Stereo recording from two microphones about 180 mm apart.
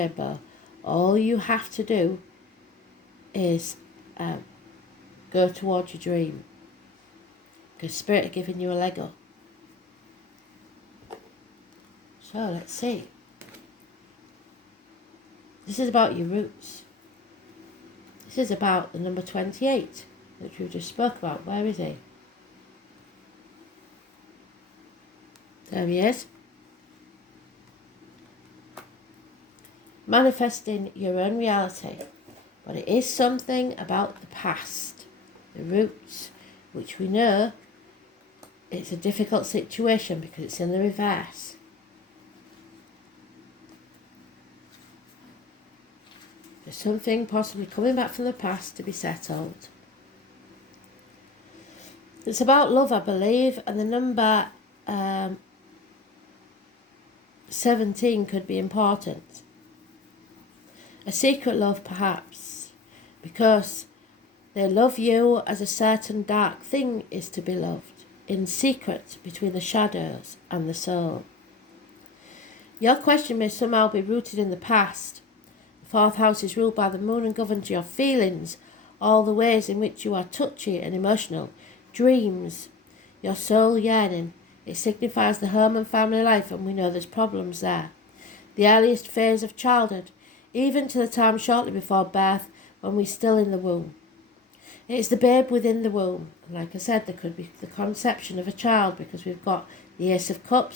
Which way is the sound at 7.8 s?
45° left (ahead or behind).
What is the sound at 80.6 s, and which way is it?
A woman's voice, 45° left (ahead or behind).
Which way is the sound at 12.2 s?
40° left (ahead or behind).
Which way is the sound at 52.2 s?
40° left (ahead or behind).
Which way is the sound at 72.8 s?
45° left (ahead or behind).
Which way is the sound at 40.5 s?
50° left (ahead or behind).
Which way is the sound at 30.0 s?
45° left (ahead or behind).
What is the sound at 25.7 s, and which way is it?
Speech, 50° left (ahead or behind).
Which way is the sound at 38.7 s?
45° left (ahead or behind).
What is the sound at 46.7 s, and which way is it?
Speech, 50° left (ahead or behind).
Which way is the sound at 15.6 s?
40° left (ahead or behind).